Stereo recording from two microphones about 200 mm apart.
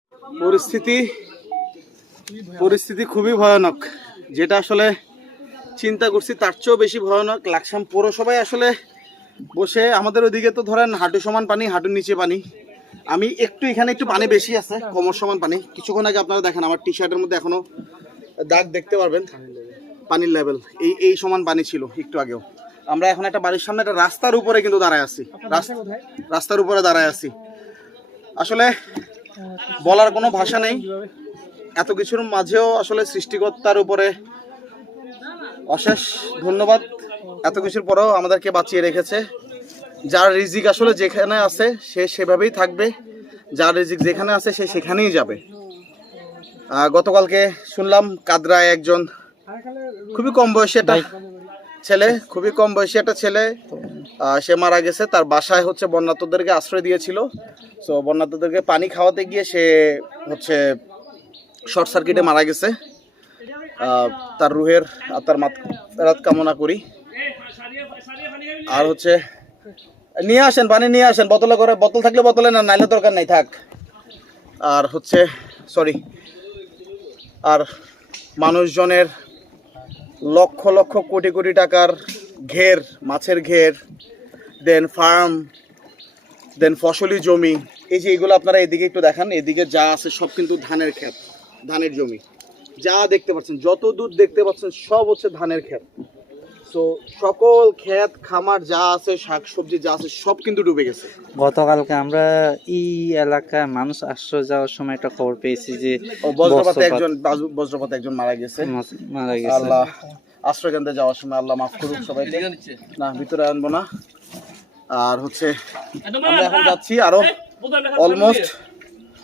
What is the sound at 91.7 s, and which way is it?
Speech, 45° right (ahead or behind).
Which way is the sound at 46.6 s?
5° right (ahead or behind).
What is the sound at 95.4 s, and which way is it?
A man's voice, 10° right (ahead or behind).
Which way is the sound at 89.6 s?
35° right (ahead or behind).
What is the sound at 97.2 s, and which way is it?
Speech, 15° right (ahead or behind).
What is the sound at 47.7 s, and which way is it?
Speech, 10° right (ahead or behind).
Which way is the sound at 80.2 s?
15° right (ahead or behind).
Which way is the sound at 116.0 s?
60° right (ahead or behind).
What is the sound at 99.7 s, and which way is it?
Speech, 55° right (ahead or behind).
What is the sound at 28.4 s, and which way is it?
A man's voice, 5° left (ahead or behind).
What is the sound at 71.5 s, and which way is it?
Speech, 15° right (ahead or behind).